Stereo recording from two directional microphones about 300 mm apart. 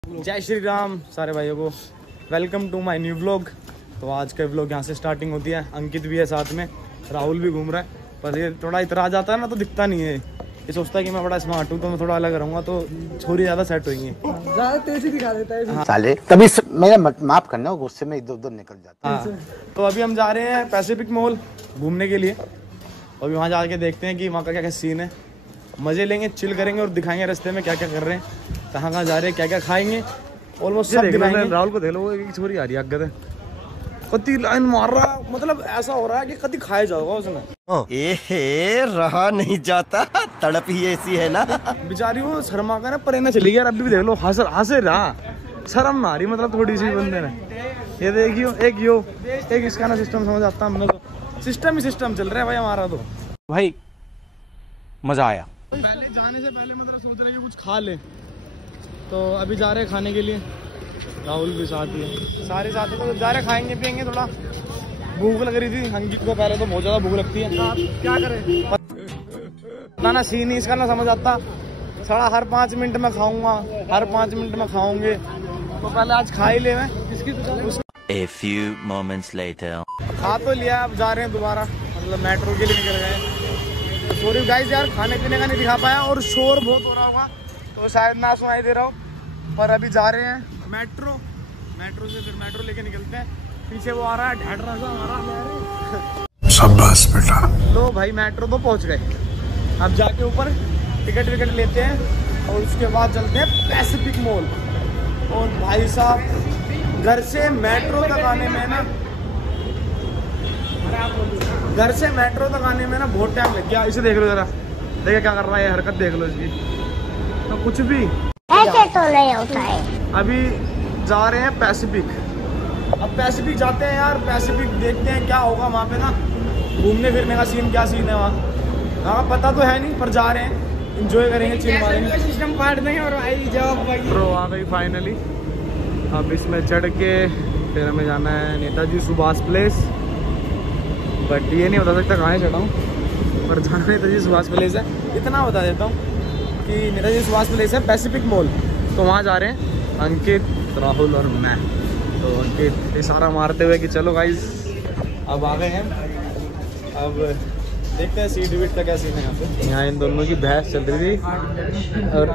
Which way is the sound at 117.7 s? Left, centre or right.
Centre.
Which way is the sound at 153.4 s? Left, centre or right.
Centre.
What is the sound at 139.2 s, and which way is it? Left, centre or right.
Speech, centre.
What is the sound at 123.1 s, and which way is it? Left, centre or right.
Speech, centre.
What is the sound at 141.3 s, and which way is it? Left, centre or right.
Speech, centre.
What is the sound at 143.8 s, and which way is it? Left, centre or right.
Speech, right.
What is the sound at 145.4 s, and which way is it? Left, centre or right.
Speech, centre.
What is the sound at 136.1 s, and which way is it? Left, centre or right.
Speech, centre.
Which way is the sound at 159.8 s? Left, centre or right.
Centre.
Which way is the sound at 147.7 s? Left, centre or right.
Centre.